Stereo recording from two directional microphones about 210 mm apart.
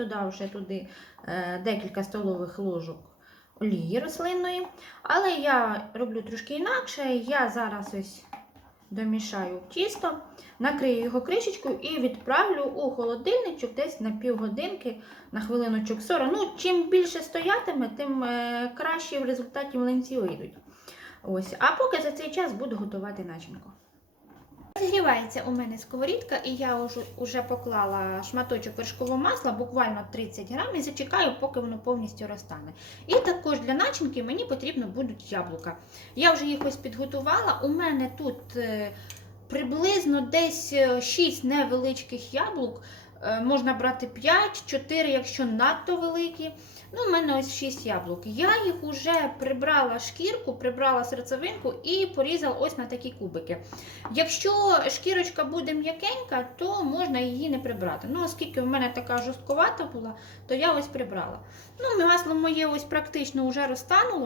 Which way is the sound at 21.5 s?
Centre (ahead or behind).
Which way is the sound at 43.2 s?
50° left (ahead or behind).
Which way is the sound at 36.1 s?
50° left (ahead or behind).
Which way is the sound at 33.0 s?
50° left (ahead or behind).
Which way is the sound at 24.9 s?
45° left (ahead or behind).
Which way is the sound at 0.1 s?
Centre (ahead or behind).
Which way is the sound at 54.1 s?
50° left (ahead or behind).